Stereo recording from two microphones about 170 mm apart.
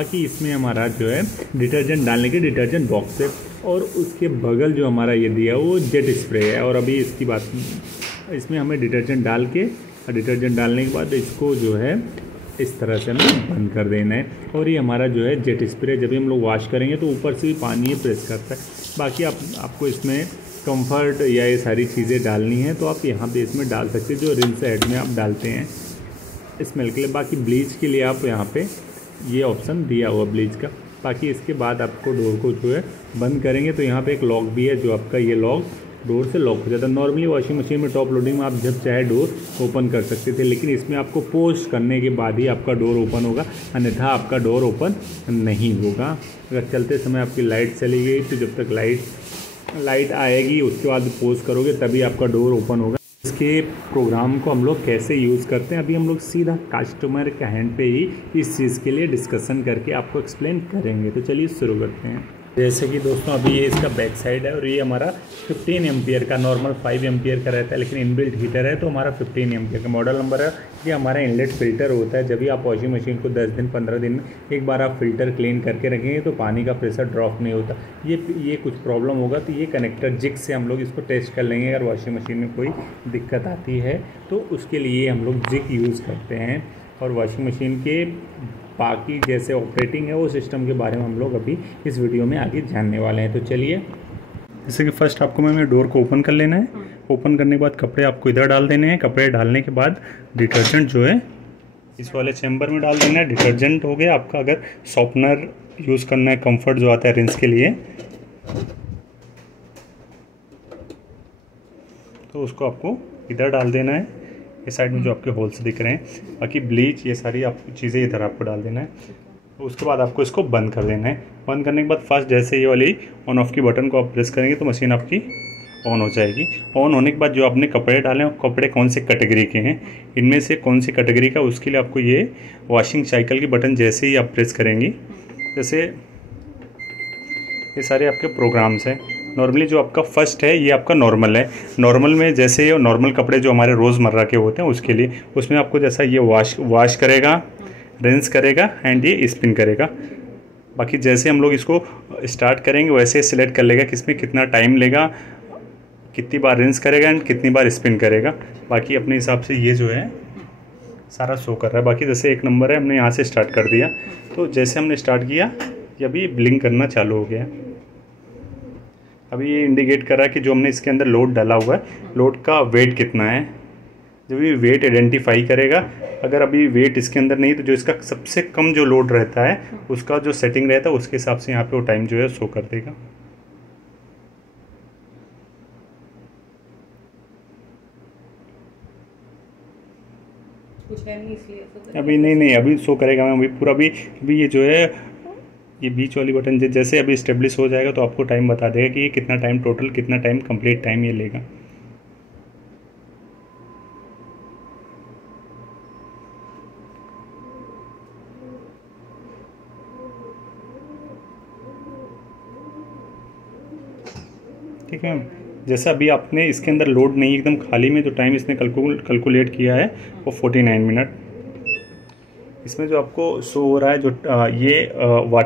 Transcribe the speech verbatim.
कि इसमें हमारा जो है डिटर्जेंट डालने के डिटर्जेंट बॉक्स है और उसके बगल जो हमारा ये दिया वो जेट स्प्रे है। और अभी इसकी बात, इसमें हमें डिटर्जेंट डाल के डिटर्जेंट डालने के बाद इसको जो है इस तरह से हमें बंद कर देना है। और ये हमारा जो है जेट स्प्रे जब भी हम लोग वॉश करेंगे तो ऊपर से भी पानी ये प्रेस करता है। बाकी आप आपको इसमें कंफर्ट या ये सारी चीज़ें डालनी है तो आप यहाँ पे इसमें डाल सकते हैं, जो रिंस हेड में आप डालते हैं स्मेल के लिए। बाकी ब्लीच के लिए आप यहाँ पे ये ऑप्शन दिया हुआ ब्लीच का। बाकी इसके बाद आपको डोर को जो है बंद करेंगे तो यहाँ पे एक लॉक भी है, जो आपका ये लॉक डोर से लॉक हो जाता है। नॉर्मली वॉशिंग मशीन में टॉप लोडिंग में आप जब चाहे डोर ओपन कर सकते थे, लेकिन इसमें आपको पोस्ट करने के बाद ही आपका डोर ओपन होगा, अन्यथा आपका डोर ओपन नहीं होगा। अगर चलते समय आपकी लाइट चली गई तो जब तक लाइट लाइट आएगी उसके बाद पोस्ट करोगे तभी आपका डोर ओपन होगा। इसके प्रोग्राम को हम लोग कैसे यूज़ करते हैं अभी हम लोग सीधा कस्टमर के हैंड पे ही इस चीज़ के लिए डिस्कशन करके आपको एक्सप्लेन करेंगे। तो चलिए शुरू करते हैं। जैसे कि दोस्तों अभी ये इसका बैक साइड है और ये हमारा फिफ्टीन एम्पियर का, नॉर्मल फाइव एम्पियर का रहता है लेकिन इनबिल्ट हीटर है तो हमारा फिफ्टीन एम्पियर का मॉडल नंबर है। ये हमारा इनलेट फ़िल्टर होता है। जब भी आप वॉशिंग मशीन को दस दिन पंद्रह दिन में एक बार आप फ़िल्टर क्लीन करके रखेंगे तो पानी का प्रेशर ड्रॉप नहीं होता। ये ये कुछ प्रॉब्लम होगा तो ये कनेक्टर जिग से हम लोग इसको टेस्ट कर लेंगे। अगर वॉशिंग मशीन में कोई दिक्कत आती है तो उसके लिए हम लोग जिग यूज़ करते हैं। और वॉशिंग मशीन के बाकी जैसे ऑपरेटिंग है वो सिस्टम के बारे में हम लोग अभी इस वीडियो में आगे जानने वाले हैं। तो चलिए, जैसे कि फर्स्ट आपको मैं डोर को ओपन कर लेना है। ओपन करने के बाद कपड़े आपको इधर डाल देने हैं। कपड़े डालने के बाद डिटर्जेंट जो है इस वाले चैम्बर में डाल देना है। डिटर्जेंट हो गया आपका। अगर सॉफ्टनर यूज़ करना है, कंफर्ट जो आता है रिंस के लिए, तो उसको आपको इधर डाल देना है, इस साइड में जो आपके होल्स दिख रहे हैं। बाकी ब्लीच ये सारी आपकी चीज़ें इधर आपको डाल देना है। उसके बाद आपको इसको बंद कर देना है। बंद करने के बाद फर्स्ट जैसे ये वाली ऑन ऑफ की बटन को आप प्रेस करेंगे तो मशीन आपकी ऑन हो जाएगी। ऑन होने के बाद जो आपने कपड़े डाले हैं कपड़े कौन से कैटेगरी के हैं, इनमें से कौन सी कैटेगरी का, उसके लिए आपको ये वॉशिंग साइकिल की बटन जैसे ही आप प्रेस करेंगी, जैसे ये सारे आपके प्रोग्राम्स हैं। नॉर्मली जो आपका फर्स्ट है ये आपका नॉर्मल है। नॉर्मल में जैसे ये नॉर्मल कपड़े जो हमारे रोज़मर्रा के होते हैं उसके लिए, उसमें आपको जैसा ये वॉश वॉश करेगा, रिंस करेगा एंड ये स्पिन करेगा। बाकी जैसे हम लोग इसको स्टार्ट करेंगे वैसे सिलेक्ट कर लेगा किसमें कितना टाइम लेगा, कितनी बार रिंस करेगा एंड कितनी बार स्पिन करेगा। बाकी अपने हिसाब से ये जो है सारा शो कर रहा है। बाकी जैसे एक नंबर है, हमने यहाँ से स्टार्ट कर दिया तो जैसे हमने स्टार्ट किया ये अभी ब्लिंक करना चालू हो गया। अभी ये इंडिकेट कर रहा है कि जो हमने इसके अंदर लोड डाला हुआ है, लोड का वेट कितना है। जब ये वेट आइडेंटिफाई करेगा, अगर अभी वेट इसके अंदर नहीं तो जो इसका सबसे कम जो लोड रहता है उसका जो सेटिंग रहता है उसके हिसाब से यहाँ पे वो टाइम जो है शो कर देगा। कुछ है नहीं इसलिए अभी नहीं नहीं अभी शो करेगा। मैं अभी पूरा भी अभी ये जो है ये बीच वाली बटन जैसे अभी इस्टेब्लिश हो जाएगा तो आपको टाइम बता देगा कि ये कितना टाइम टोटल कितना टाइम कंप्लीट टाइम ये लेगा। ठीक है, जैसा अभी आपने इसके अंदर लोड नहीं एकदम खाली में जो टाइम इसने कैलकुलेट किया है वो फोर्टी नाइन मिनट। इसमें जो आपको शो हो रहा है जो ये वाटर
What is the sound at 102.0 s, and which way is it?
Speech, 35° left (ahead or behind).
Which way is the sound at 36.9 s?
5° left (ahead or behind).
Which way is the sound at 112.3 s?
35° left (ahead or behind).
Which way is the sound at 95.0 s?
90° left.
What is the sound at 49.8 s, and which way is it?
Speech, 20° left (ahead or behind).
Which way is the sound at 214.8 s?
60° left (ahead or behind).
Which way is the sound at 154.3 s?
Centre (ahead or behind).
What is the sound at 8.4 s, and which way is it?
A man's voice, 10° left (ahead or behind).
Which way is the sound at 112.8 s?
35° left (ahead or behind).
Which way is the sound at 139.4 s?
30° left (ahead or behind).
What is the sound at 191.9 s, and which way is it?
A man's voice, 50° left (ahead or behind).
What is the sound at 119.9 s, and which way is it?
Speech, 35° left (ahead or behind).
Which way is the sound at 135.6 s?
30° left (ahead or behind).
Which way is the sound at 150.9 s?
30° left (ahead or behind).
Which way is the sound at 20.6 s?
5° left (ahead or behind).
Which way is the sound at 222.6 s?
25° left (ahead or behind).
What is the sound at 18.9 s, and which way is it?
Speech, 5° left (ahead or behind).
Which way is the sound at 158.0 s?
Centre (ahead or behind).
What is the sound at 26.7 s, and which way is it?
Speech, 5° left (ahead or behind).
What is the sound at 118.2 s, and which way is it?
Speech, 15° left (ahead or behind).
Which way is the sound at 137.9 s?
Centre (ahead or behind).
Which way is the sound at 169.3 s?
25° left (ahead or behind).